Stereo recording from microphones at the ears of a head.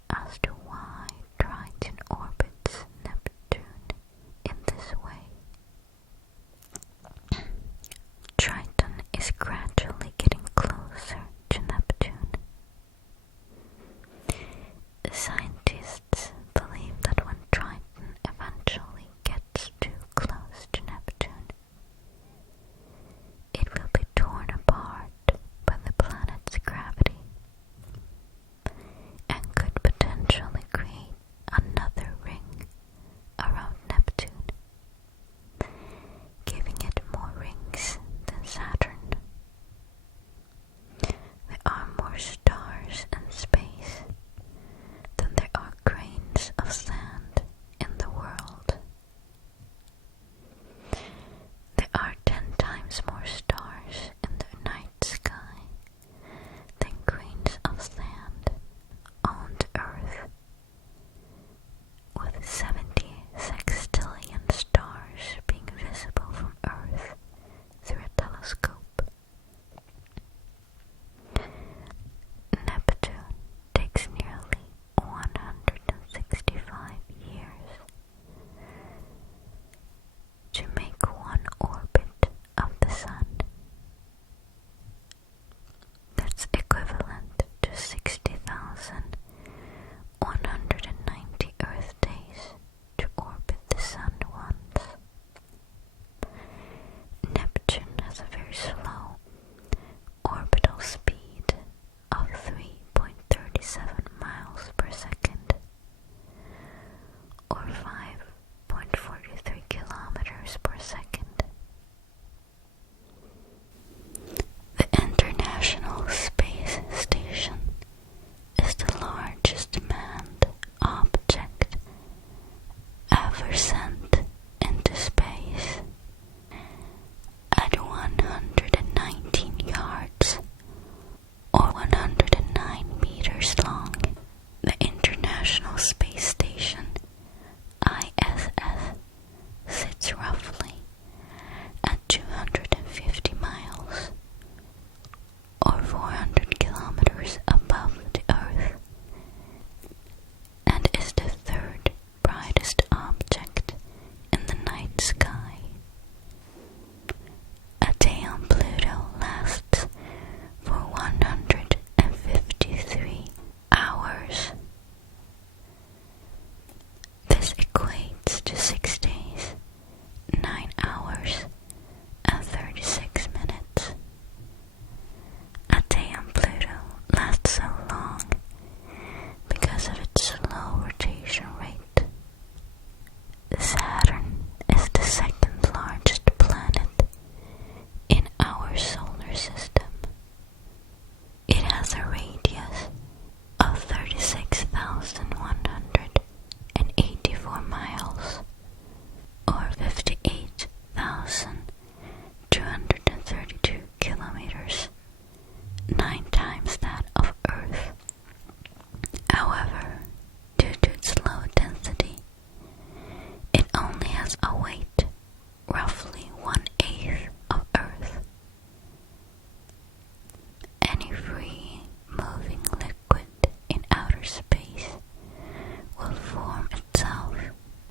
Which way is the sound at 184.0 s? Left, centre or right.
Left.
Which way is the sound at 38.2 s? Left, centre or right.
Centre.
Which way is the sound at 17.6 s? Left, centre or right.
Centre.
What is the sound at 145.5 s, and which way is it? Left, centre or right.
Whispering, right.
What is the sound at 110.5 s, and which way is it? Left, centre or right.
Whispering, centre.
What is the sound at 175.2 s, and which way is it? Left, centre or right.
Whispering, left.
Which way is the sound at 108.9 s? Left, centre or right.
Right.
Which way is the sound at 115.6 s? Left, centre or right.
Centre.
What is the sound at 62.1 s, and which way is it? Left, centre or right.
Whispering, left.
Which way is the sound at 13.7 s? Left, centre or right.
Left.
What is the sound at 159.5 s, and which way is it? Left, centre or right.
Whispering, right.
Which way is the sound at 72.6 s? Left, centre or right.
Centre.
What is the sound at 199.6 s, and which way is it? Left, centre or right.
Whispering, centre.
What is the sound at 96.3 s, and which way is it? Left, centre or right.
Whispering, left.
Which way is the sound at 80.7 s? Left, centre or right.
Left.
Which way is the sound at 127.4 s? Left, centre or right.
Right.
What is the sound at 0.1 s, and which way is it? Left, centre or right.
Whispering, centre.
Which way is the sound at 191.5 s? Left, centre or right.
Centre.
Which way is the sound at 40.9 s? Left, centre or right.
Left.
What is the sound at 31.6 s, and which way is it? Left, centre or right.
Whispering, left.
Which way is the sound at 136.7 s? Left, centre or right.
Left.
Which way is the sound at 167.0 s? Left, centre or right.
Left.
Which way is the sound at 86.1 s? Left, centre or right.
Centre.